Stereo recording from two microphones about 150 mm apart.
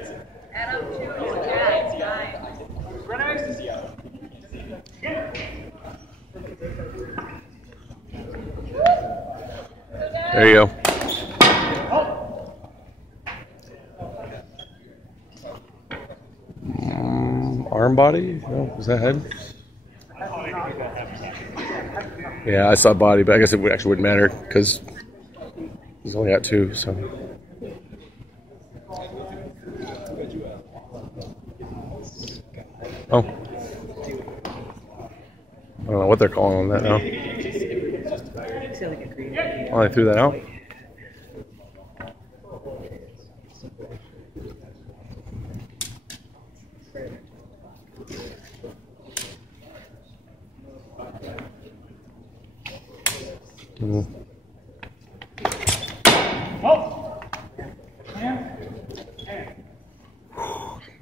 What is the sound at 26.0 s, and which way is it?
Speech, 10° left (ahead or behind).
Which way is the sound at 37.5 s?
65° left (ahead or behind).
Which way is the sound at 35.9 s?
15° left (ahead or behind).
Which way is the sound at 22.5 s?
10° left (ahead or behind).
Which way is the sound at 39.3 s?
10° left (ahead or behind).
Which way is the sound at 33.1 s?
10° left (ahead or behind).